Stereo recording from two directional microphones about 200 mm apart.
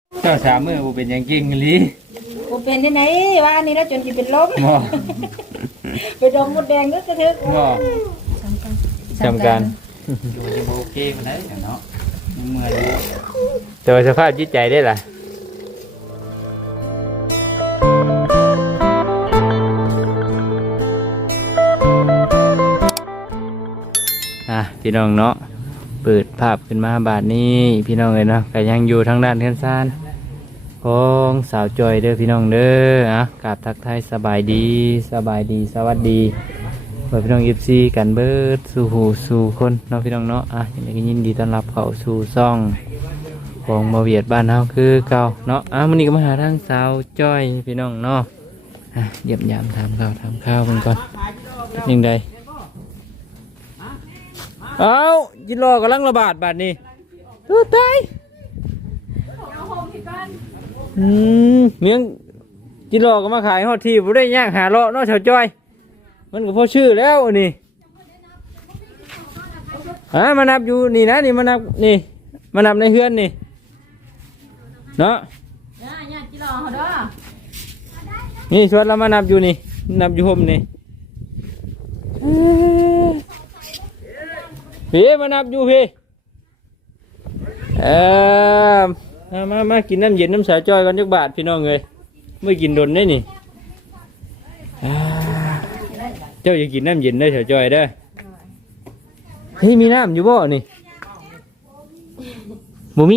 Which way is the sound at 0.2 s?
45° right (ahead or behind).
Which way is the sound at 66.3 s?
25° left (ahead or behind).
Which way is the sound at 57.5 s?
25° left (ahead or behind).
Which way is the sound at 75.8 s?
55° right (ahead or behind).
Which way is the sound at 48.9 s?
50° left (ahead or behind).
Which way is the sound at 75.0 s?
30° left (ahead or behind).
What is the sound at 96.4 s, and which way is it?
Speech, 35° left (ahead or behind).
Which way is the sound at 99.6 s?
20° left (ahead or behind).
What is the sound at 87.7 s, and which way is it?
Speech, 20° left (ahead or behind).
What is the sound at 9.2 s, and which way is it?
Speech, 5° left (ahead or behind).